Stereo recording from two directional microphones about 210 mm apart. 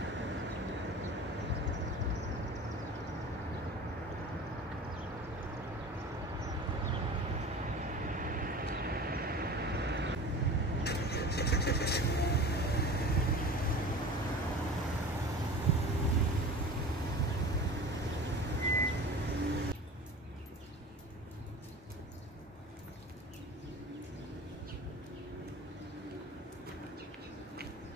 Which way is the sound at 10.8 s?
50° left (ahead or behind).